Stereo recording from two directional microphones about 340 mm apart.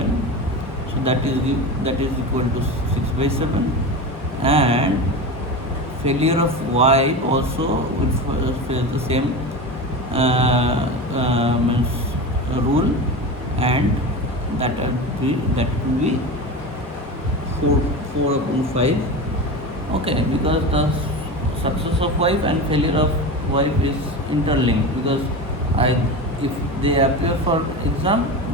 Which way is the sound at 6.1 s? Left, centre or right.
Centre.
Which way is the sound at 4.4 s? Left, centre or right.
Centre.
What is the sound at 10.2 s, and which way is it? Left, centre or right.
Speech, centre.